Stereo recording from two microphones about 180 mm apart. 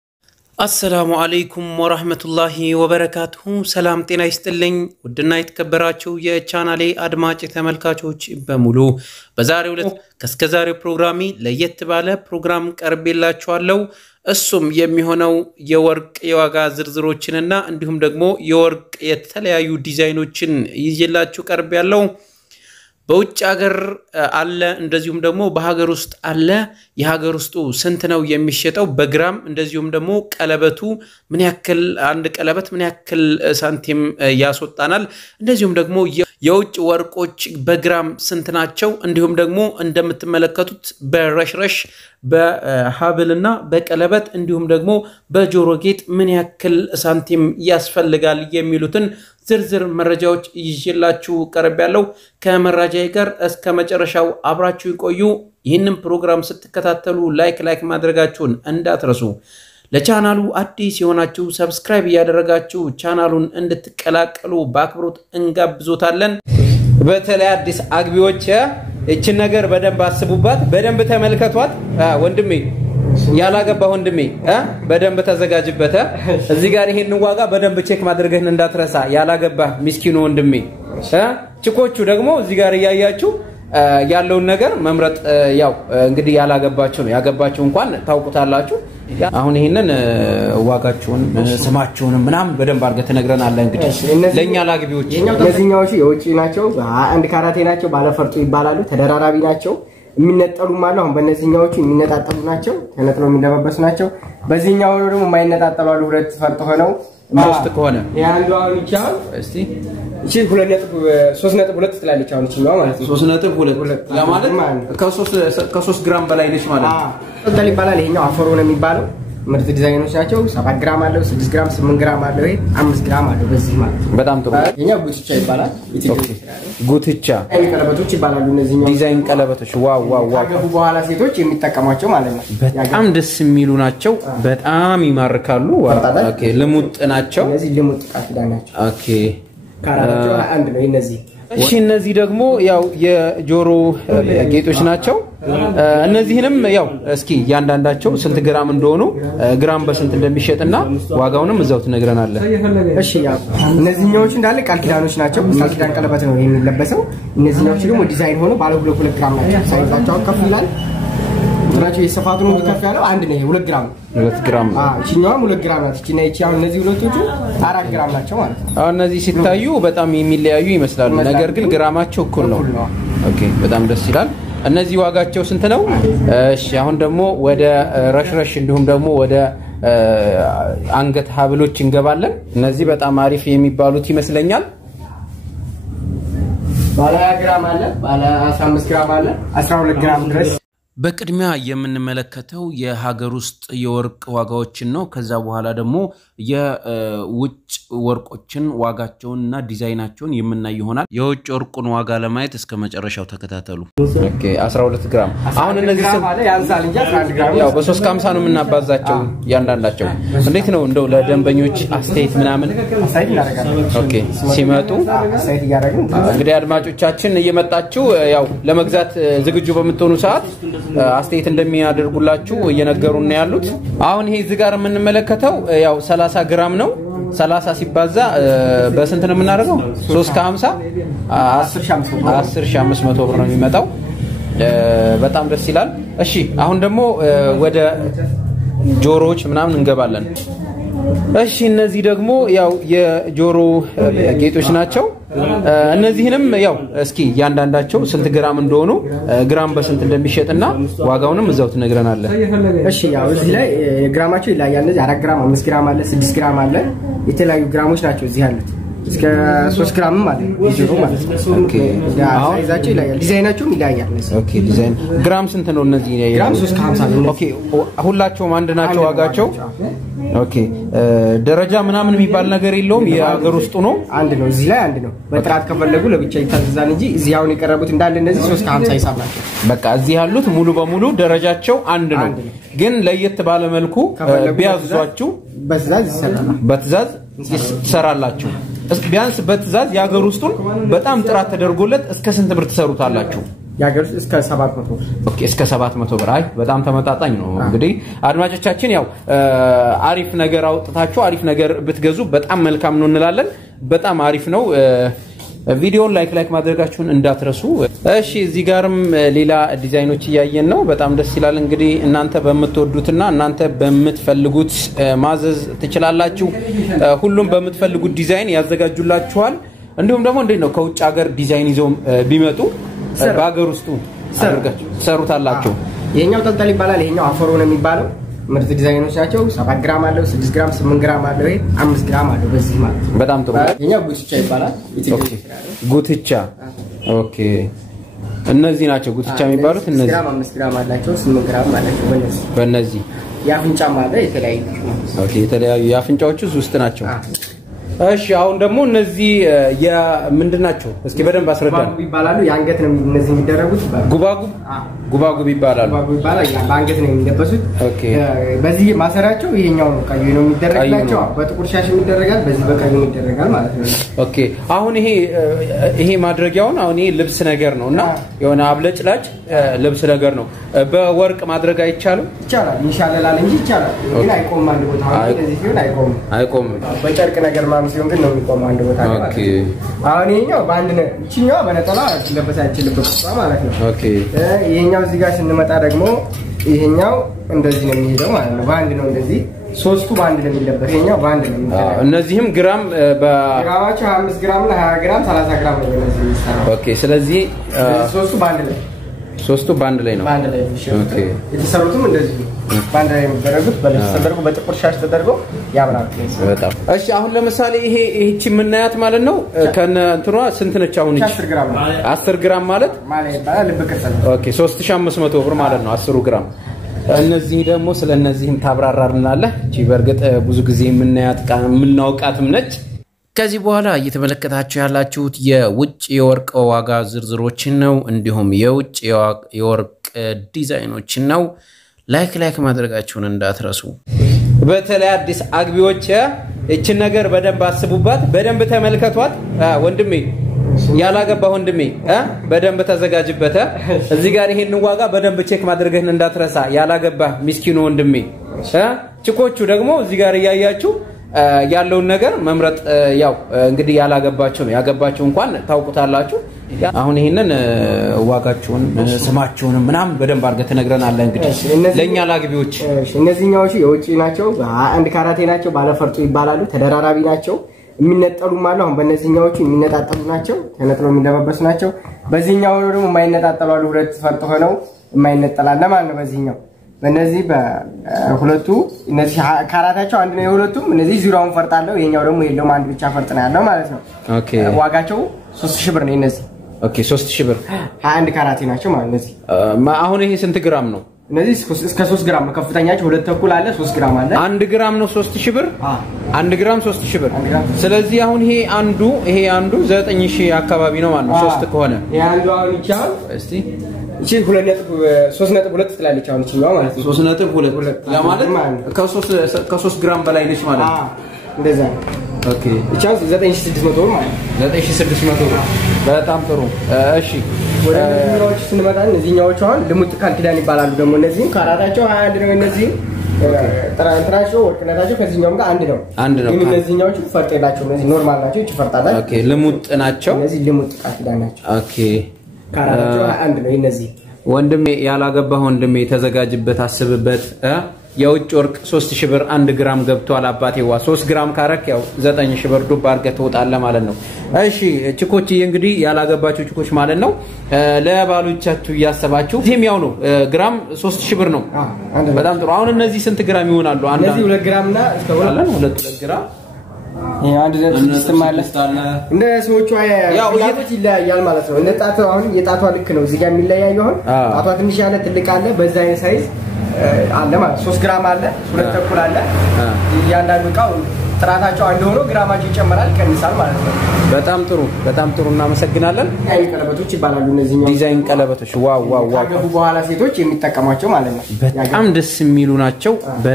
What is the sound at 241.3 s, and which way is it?
A man's voice, 10° left (ahead or behind).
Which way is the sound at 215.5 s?
15° left (ahead or behind).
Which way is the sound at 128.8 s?
15° left (ahead or behind).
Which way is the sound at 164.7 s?
25° left (ahead or behind).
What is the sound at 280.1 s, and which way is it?
Speech, 10° left (ahead or behind).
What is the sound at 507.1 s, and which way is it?
A man's voice, 40° right (ahead or behind).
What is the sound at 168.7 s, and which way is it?
A man's voice, 5° left (ahead or behind).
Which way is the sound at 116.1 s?
15° right (ahead or behind).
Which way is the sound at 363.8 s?
10° left (ahead or behind).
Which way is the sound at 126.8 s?
15° left (ahead or behind).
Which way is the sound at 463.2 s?
10° left (ahead or behind).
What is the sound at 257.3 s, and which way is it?
Speech, 15° left (ahead or behind).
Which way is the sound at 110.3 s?
55° left (ahead or behind).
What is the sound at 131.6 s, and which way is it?
Speech, centre (ahead or behind).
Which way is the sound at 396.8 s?
10° left (ahead or behind).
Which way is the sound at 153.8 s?
15° left (ahead or behind).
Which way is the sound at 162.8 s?
30° left (ahead or behind).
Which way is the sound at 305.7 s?
10° right (ahead or behind).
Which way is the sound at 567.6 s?
Centre (ahead or behind).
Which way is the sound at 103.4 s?
15° left (ahead or behind).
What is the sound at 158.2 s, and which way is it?
Speech, 25° left (ahead or behind).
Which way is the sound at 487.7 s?
5° right (ahead or behind).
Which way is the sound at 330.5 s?
Centre (ahead or behind).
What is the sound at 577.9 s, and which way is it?
A man's voice, 15° left (ahead or behind).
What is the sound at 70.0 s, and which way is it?
A man's voice, 10° left (ahead or behind).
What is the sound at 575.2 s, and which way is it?
A man's voice, 15° left (ahead or behind).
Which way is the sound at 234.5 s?
10° left (ahead or behind).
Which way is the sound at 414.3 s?
10° left (ahead or behind).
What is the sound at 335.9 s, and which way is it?
Speech, 15° left (ahead or behind).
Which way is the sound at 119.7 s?
Centre (ahead or behind).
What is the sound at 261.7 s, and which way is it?
Speech, centre (ahead or behind).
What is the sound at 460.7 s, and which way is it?
A man's voice, 5° left (ahead or behind).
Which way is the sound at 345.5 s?
5° left (ahead or behind).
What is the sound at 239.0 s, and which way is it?
Speech, centre (ahead or behind).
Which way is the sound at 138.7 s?
Centre (ahead or behind).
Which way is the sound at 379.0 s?
Centre (ahead or behind).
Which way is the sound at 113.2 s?
35° right (ahead or behind).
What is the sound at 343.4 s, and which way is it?
Speech, 10° right (ahead or behind).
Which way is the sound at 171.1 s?
30° left (ahead or behind).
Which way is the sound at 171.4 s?
5° left (ahead or behind).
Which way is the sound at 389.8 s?
10° left (ahead or behind).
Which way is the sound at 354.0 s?
5° left (ahead or behind).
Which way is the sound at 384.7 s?
5° right (ahead or behind).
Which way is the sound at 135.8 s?
20° left (ahead or behind).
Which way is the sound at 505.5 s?
50° left (ahead or behind).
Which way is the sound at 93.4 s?
Centre (ahead or behind).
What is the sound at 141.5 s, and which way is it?
Speech, 10° left (ahead or behind).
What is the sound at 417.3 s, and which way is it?
A man's voice, 20° left (ahead or behind).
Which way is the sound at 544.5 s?
15° left (ahead or behind).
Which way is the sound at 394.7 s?
5° left (ahead or behind).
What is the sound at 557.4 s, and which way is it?
Speech, 30° left (ahead or behind).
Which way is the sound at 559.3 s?
65° left (ahead or behind).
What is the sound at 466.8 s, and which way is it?
Speech, 20° left (ahead or behind).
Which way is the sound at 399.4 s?
10° left (ahead or behind).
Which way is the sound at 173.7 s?
Centre (ahead or behind).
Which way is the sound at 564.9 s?
25° left (ahead or behind).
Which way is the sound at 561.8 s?
25° left (ahead or behind).